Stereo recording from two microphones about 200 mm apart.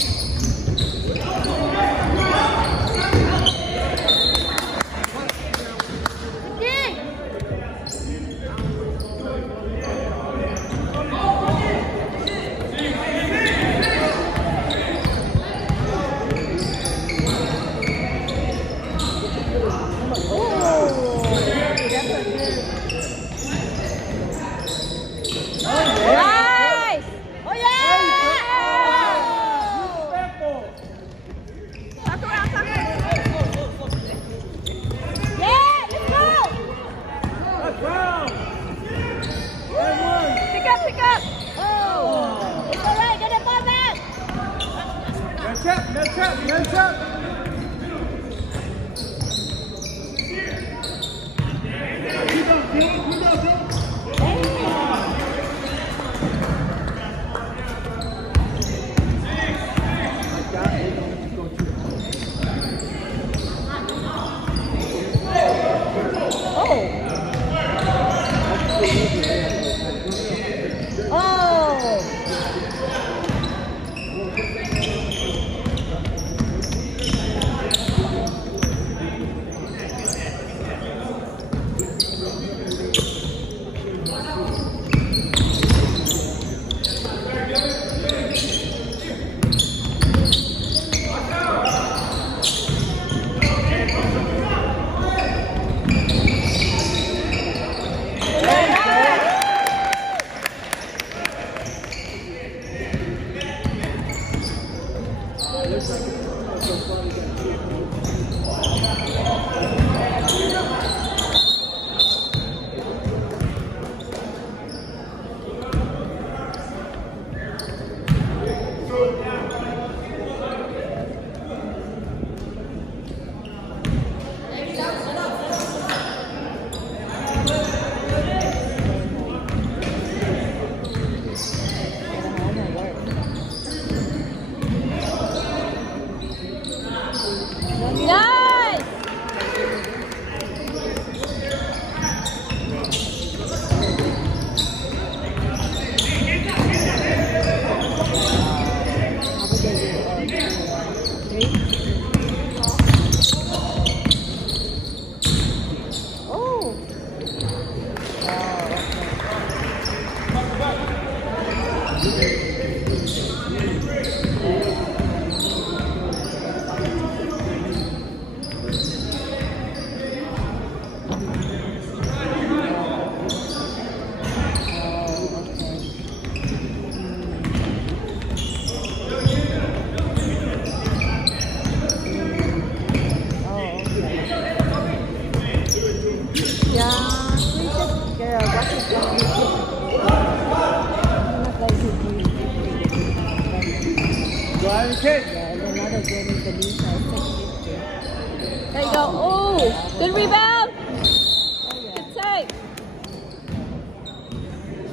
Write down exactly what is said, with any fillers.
Okay. Yeah, and another game in the lead. There you go. Oh, good rebound.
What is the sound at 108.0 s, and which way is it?
Basketball bounce, centre (ahead or behind).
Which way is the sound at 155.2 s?
Centre (ahead or behind).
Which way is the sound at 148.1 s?
Centre (ahead or behind).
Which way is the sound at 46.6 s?
15° right (ahead or behind).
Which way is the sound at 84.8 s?
Centre (ahead or behind).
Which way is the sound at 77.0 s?
Centre (ahead or behind).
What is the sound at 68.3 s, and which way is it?
Basketball bounce, centre (ahead or behind).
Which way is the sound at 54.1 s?
Centre (ahead or behind).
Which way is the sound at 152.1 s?
5° left (ahead or behind).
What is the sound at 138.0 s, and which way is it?
Music, 20° left (ahead or behind).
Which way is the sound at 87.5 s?
Centre (ahead or behind).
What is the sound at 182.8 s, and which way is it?
Basketball bounce, 15° left (ahead or behind).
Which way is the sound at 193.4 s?
Centre (ahead or behind).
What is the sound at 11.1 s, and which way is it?
Basketball bounce, centre (ahead or behind).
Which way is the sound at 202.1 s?
25° left (ahead or behind).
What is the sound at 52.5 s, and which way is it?
Basketball bounce, 35° right (ahead or behind).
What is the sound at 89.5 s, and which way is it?
Basketball bounce, centre (ahead or behind).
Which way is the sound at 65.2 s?
Centre (ahead or behind).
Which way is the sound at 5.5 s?
20° left (ahead or behind).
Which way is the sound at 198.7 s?
15° left (ahead or behind).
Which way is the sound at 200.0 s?
25° left (ahead or behind).